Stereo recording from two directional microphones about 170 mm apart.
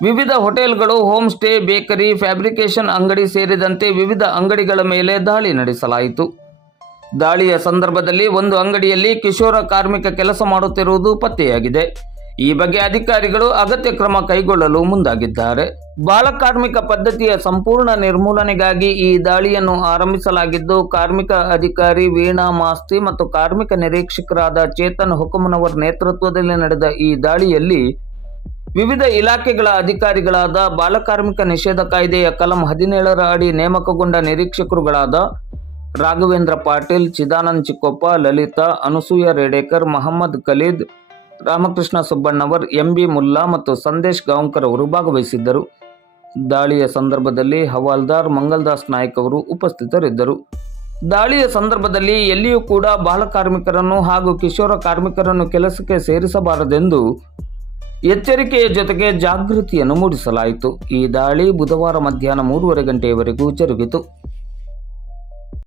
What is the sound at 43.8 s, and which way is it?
Speech, 35° right (ahead or behind).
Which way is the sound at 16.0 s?
40° right (ahead or behind).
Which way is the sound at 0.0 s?
25° right (ahead or behind).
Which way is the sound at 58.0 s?
35° right (ahead or behind).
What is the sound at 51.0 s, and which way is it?
Speech, 35° right (ahead or behind).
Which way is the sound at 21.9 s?
40° right (ahead or behind).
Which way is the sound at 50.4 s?
Centre (ahead or behind).